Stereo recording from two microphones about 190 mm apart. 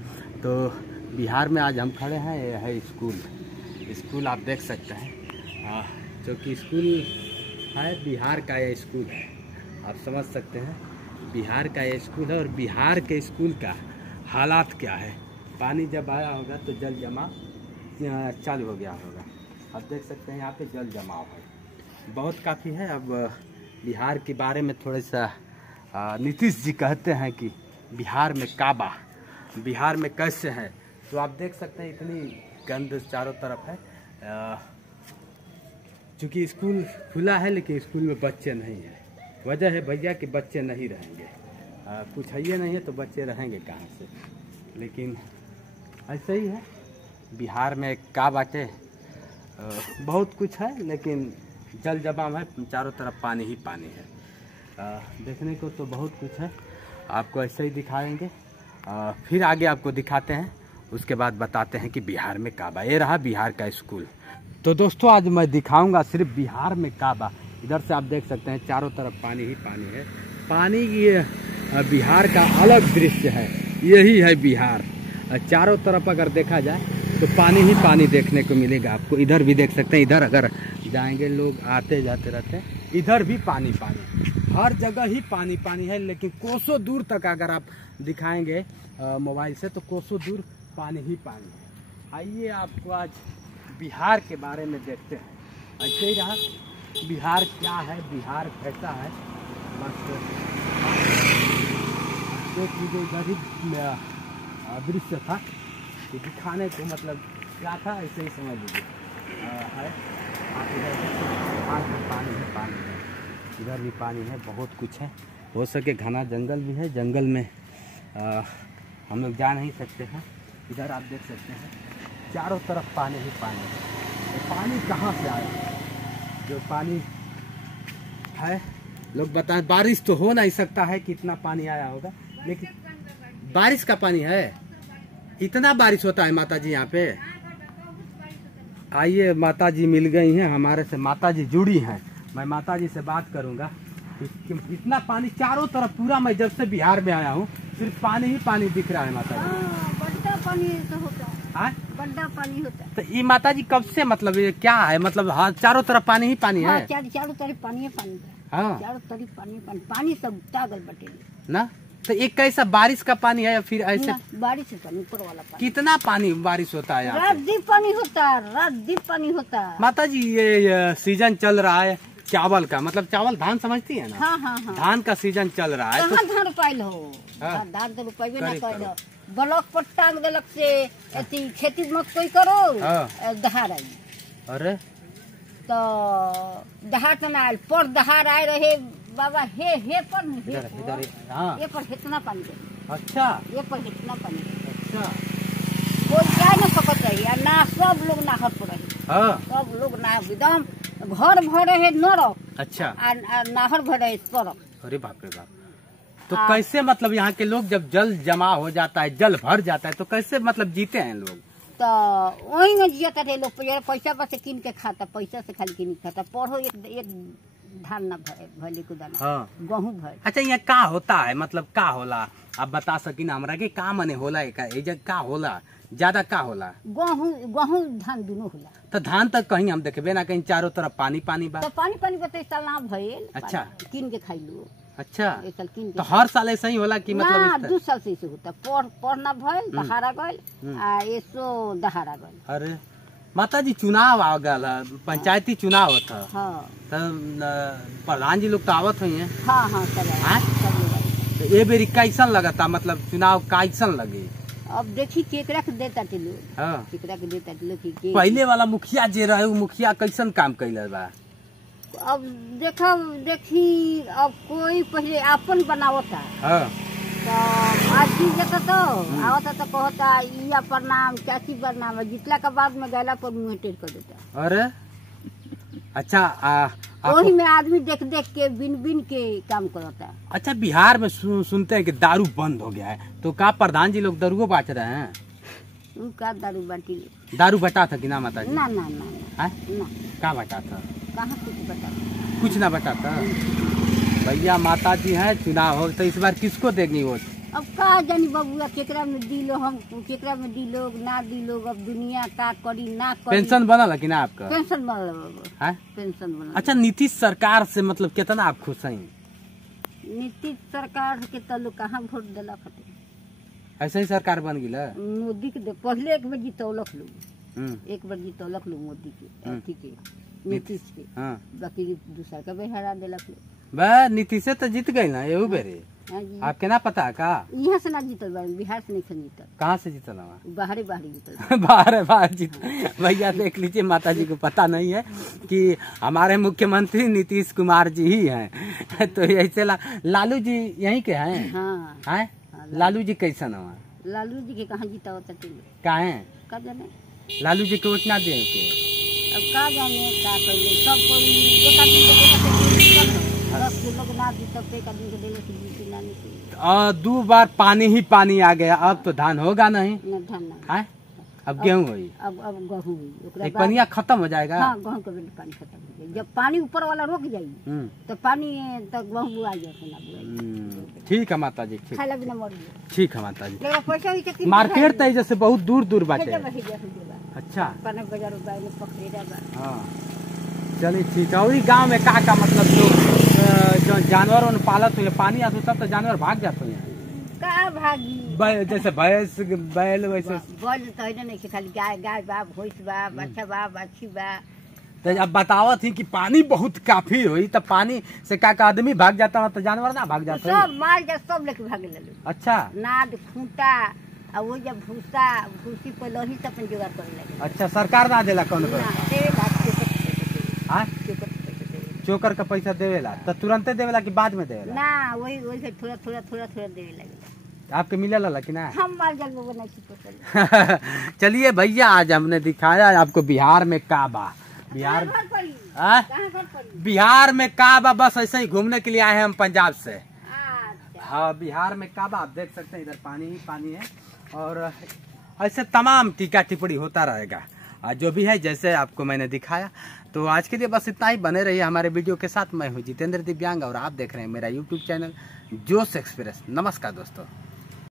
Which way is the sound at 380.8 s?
15° left (ahead or behind).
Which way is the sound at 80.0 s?
60° right (ahead or behind).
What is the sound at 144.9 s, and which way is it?
Speech, 25° left (ahead or behind).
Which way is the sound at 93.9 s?
Centre (ahead or behind).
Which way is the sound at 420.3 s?
5° left (ahead or behind).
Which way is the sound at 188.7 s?
35° left (ahead or behind).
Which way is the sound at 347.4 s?
10° right (ahead or behind).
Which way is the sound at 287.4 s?
10° right (ahead or behind).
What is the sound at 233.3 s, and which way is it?
Speech, 5° right (ahead or behind).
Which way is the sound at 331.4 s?
10° right (ahead or behind).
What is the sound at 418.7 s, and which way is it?
Speech, 15° right (ahead or behind).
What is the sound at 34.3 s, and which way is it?
A man's voice, 5° right (ahead or behind).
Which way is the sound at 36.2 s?
35° right (ahead or behind).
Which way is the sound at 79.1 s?
40° right (ahead or behind).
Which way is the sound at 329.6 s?
10° right (ahead or behind).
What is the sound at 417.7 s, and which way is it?
Speech, 15° left (ahead or behind).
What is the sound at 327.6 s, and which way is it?
Speech, 20° left (ahead or behind).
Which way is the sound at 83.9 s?
75° left (ahead or behind).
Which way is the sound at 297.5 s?
20° left (ahead or behind).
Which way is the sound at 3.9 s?
Centre (ahead or behind).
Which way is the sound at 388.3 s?
5° left (ahead or behind).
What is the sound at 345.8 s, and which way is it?
Speech, 5° right (ahead or behind).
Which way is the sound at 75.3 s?
50° right (ahead or behind).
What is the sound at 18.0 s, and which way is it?
Speech, 25° right (ahead or behind).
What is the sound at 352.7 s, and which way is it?
Vehicle, 55° right (ahead or behind).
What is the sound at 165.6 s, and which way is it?
Speech, 5° right (ahead or behind).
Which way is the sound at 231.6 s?
10° left (ahead or behind).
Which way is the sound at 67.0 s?
5° left (ahead or behind).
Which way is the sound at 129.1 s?
65° left (ahead or behind).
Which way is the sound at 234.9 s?
5° right (ahead or behind).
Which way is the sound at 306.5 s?
10° right (ahead or behind).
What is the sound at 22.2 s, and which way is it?
Speech, 40° left (ahead or behind).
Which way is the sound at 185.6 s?
20° left (ahead or behind).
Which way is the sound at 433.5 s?
Centre (ahead or behind).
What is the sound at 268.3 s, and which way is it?
Speech, 15° left (ahead or behind).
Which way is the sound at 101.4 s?
30° right (ahead or behind).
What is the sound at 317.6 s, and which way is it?
Speech, 15° right (ahead or behind).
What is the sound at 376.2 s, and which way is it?
Speech, 15° right (ahead or behind).